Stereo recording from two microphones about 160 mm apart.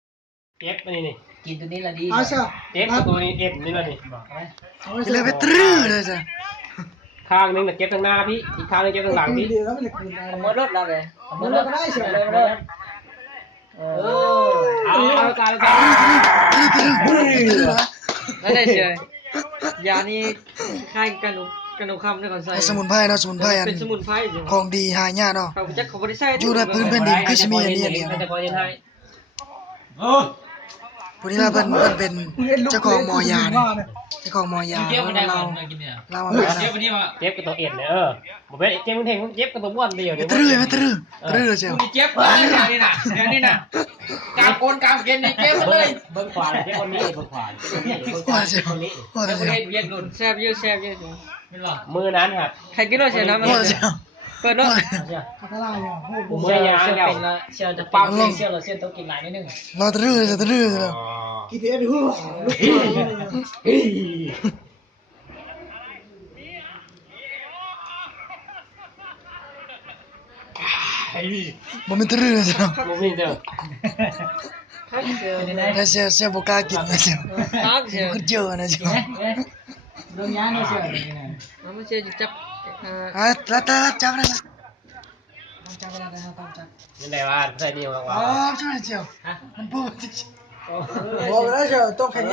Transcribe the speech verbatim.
เจ็บนี่นี่กินตัวนี้ละดีเจ็บตัวนี้เอ็มนี่ละนี่กินเลยไปตรึ้งเลยจ้ะข้างนึงน่ะเจ็บทางหน้าพี่อีกข้างนึงเจ็บทางหลังพี่มือรถเราเลยมือรถก็ได้เฉยเลยเลยเออเอาเอาการการไม่ได้เฉยยานี่คล้ายกันกระดูกคำในก่อนใส่สมุนไพรเนาะสมุนไพรอันเป็นสมุนไพรของดีหายากเนาะเขาจะเขาบริใส่อยู่ในพื้นแผ่นดินคือชิมีอันนี้อันนี้พวกนี้เราเป็นเป็นเจ้าของมอยาเนี่ยเจ้าของมอยาเราเราเราเจ็บวันนี้ว่าเจ็บกับตัวเอ็ดเลยเออผมเป็นเจ็บมึงเท่งมึงเจ็บกับตัวบ้วนเดียวเนี่ยตรึ้งไม่ตรึ้งตรึ้งเชียวเจ็บเลยนี่น่ะนี่น่ะการโกนการเกณฑ์นี่เจ็บเลยเบิ้งขวานเจ็บคนนี้เบิ้งขวานเบิ้งขวานเจ็บคนนี้เจ็บคนนี้เวียนโดนแซ่บเยอะแซ่บเยอะมือนั้นครับใครกินด้วยเชียวนะมันเปิดด้วยผมเชียร์ยาเชียร์เป็นละเชียร์จะปั๊มเชียร์เราเชียร์ต้องกินหลายนิดนึงเราตรึ้งจะตรึ้งเลยกินเยอะดูมันไม่ตรึ้งเลยจ้ะมันไม่เจอถ้าเชียร์เชียร์บุกากินนะเชียร์ก็เจอนะเชียร์โดนยาเนี่ยเชียร์มันไม่เชียร์จับอ่าลัดลัดจับเลยจับไปแล้วนะต้องจับนี่ไหนวะใส่ดีมากว่าอ๋อใช่เชียวมันพูดโอ้โหแล้วเชียวต้องแข่ง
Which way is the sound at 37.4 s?
10° left (ahead or behind).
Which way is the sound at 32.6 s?
Centre (ahead or behind).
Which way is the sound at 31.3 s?
Centre (ahead or behind).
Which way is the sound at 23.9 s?
90° right.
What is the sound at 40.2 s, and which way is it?
Speech, 10° left (ahead or behind).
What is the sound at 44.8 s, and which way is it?
Speech, 70° right (ahead or behind).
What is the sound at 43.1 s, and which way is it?
Speech, 50° right (ahead or behind).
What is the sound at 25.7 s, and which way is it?
Speech, 90° right.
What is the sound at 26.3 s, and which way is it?
A man's voice, 5° left (ahead or behind).